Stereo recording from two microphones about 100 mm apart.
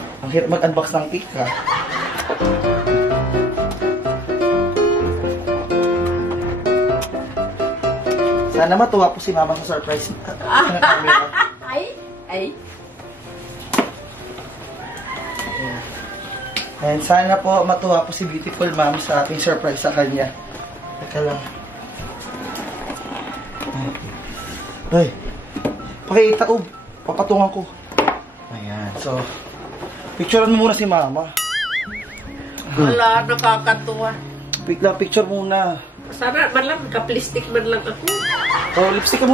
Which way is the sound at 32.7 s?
15° right (ahead or behind).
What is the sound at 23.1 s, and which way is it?
Music, 20° left (ahead or behind).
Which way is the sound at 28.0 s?
15° left (ahead or behind).